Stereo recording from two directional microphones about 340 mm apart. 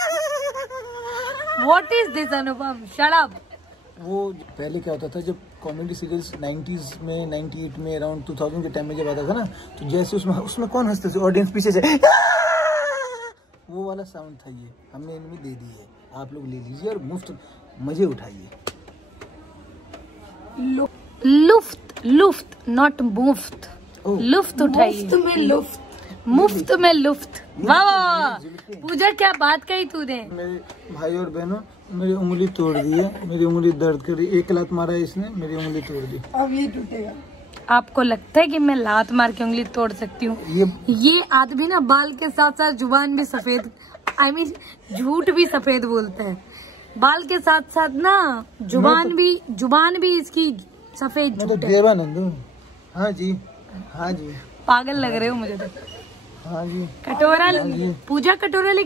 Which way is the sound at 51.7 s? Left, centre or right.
Centre.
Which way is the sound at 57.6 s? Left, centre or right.
Centre.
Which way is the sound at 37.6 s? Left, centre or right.
Centre.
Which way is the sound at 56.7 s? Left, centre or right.
Centre.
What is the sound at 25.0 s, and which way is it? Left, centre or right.
Speech, centre.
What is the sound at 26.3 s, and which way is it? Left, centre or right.
Speech, centre.